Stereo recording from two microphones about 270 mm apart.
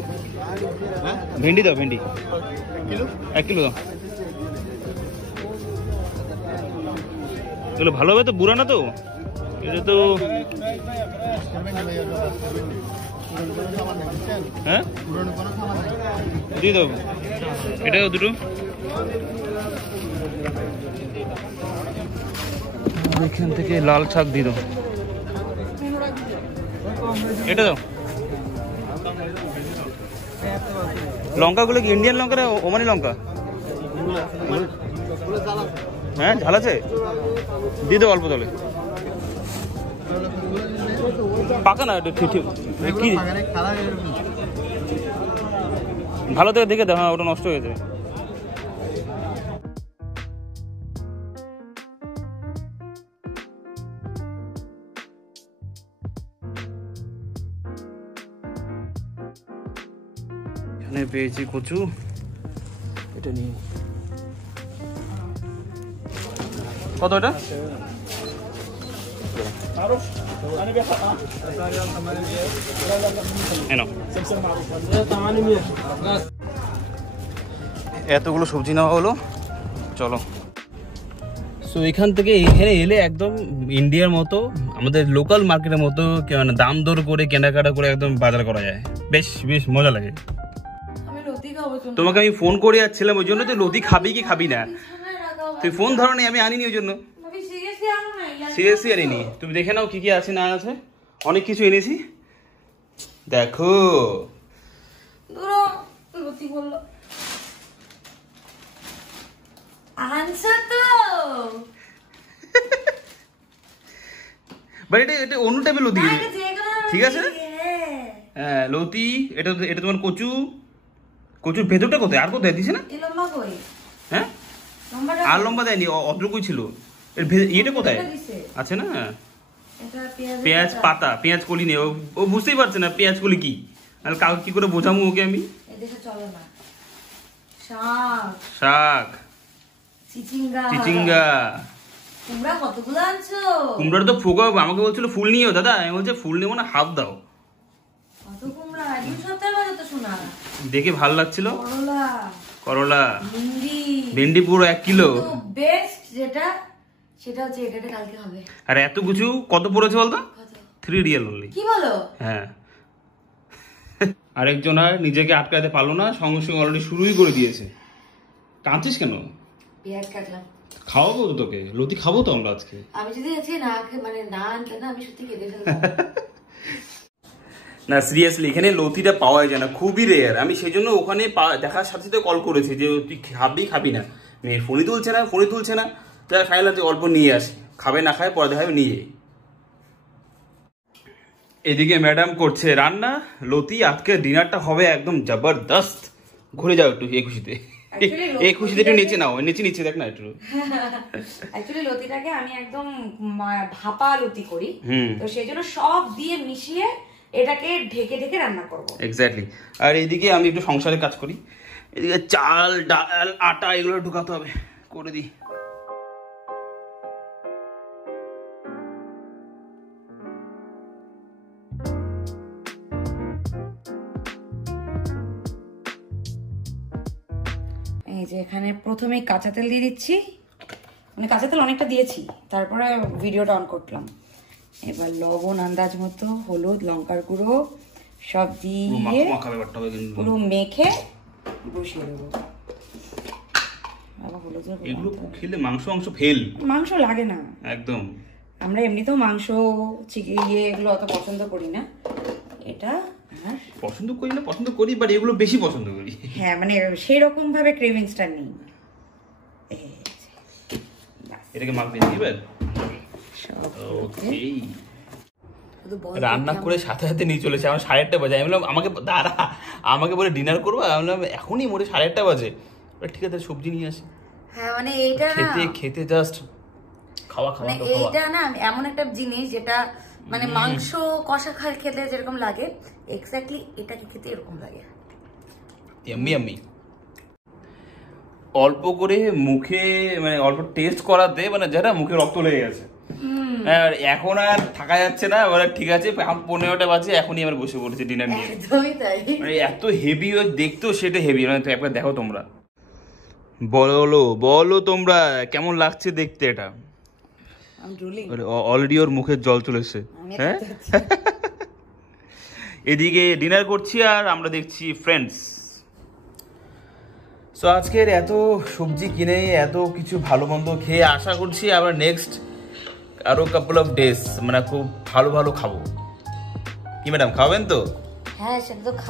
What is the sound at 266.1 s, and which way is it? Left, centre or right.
A man's voice, centre.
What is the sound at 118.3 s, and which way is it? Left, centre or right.
A man's voice, centre.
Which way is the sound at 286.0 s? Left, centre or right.
Centre.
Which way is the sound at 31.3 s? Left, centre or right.
Centre.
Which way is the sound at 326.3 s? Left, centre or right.
Centre.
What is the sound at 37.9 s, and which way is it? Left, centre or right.
A man's voice, centre.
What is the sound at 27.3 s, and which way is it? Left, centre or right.
Speech, centre.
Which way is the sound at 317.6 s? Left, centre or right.
Centre.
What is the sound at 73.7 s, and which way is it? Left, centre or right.
Speech, centre.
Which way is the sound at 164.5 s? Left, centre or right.
Centre.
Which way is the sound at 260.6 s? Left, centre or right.
Centre.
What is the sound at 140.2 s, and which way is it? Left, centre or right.
A man's voice, centre.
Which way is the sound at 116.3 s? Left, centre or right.
Centre.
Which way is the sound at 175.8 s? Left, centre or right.
Centre.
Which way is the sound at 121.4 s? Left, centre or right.
Centre.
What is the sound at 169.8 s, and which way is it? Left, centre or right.
A woman's voice, centre.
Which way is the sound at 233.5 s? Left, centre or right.
Centre.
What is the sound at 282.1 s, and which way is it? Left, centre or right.
A woman's voice, centre.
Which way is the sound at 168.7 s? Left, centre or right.
Centre.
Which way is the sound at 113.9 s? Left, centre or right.
Centre.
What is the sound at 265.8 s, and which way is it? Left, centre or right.
A man's voice, centre.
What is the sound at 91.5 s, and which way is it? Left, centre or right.
A man's voice, centre.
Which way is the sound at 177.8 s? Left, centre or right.
Centre.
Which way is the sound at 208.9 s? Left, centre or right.
Centre.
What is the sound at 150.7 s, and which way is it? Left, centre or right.
Speech, centre.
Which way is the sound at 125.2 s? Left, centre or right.
Centre.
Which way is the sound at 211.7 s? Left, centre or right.
Centre.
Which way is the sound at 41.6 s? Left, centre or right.
Centre.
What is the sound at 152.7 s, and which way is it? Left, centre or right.
Speech, centre.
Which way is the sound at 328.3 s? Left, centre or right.
Centre.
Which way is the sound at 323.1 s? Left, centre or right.
Centre.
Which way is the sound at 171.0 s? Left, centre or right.
Centre.